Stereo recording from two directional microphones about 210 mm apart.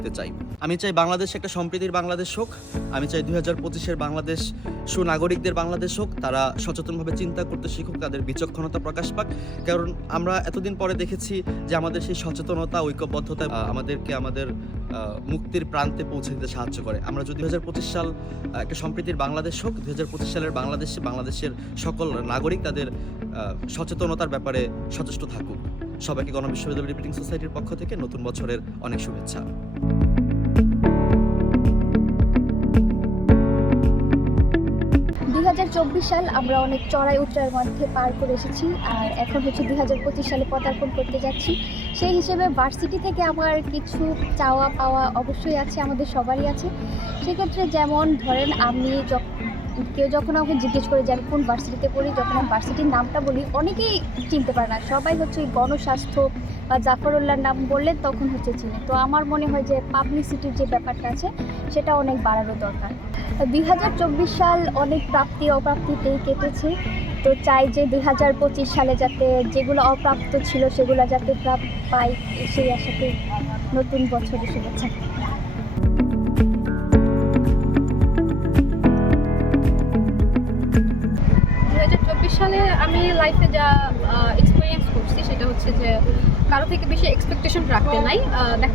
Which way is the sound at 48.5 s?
30° right (ahead or behind).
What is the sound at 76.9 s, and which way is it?
Music, centre (ahead or behind).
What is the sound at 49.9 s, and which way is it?
Speech, 30° right (ahead or behind).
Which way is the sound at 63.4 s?
30° right (ahead or behind).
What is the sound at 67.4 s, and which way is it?
A woman's voice, 30° right (ahead or behind).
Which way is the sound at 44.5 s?
30° right (ahead or behind).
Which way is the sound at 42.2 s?
25° right (ahead or behind).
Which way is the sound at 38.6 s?
25° right (ahead or behind).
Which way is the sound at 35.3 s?
30° right (ahead or behind).